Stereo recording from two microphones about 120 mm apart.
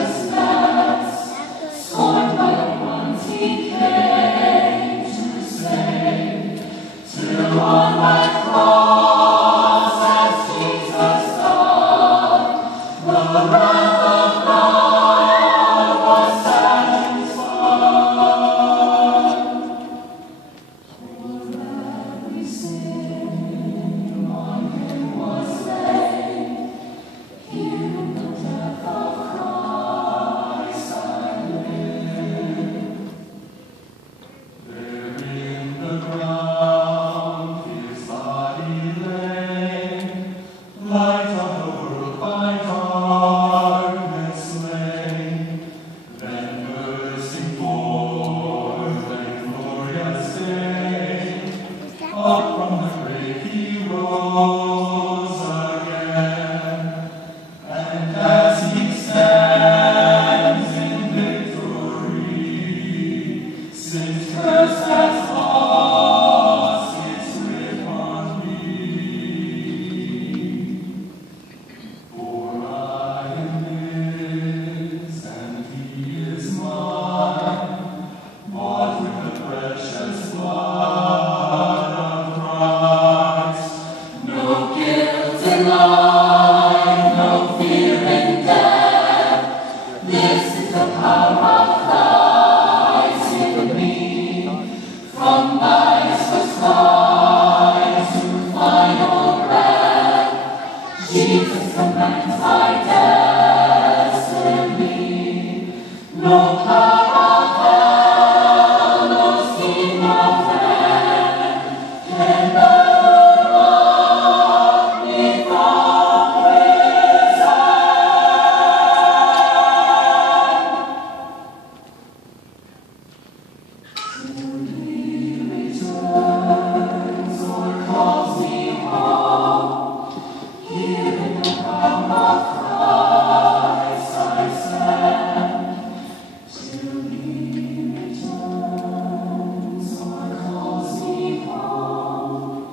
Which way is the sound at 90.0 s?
45° left (ahead or behind).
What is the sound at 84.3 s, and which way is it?
Choir, 45° left (ahead or behind).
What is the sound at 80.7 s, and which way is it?
Chant, 45° left (ahead or behind).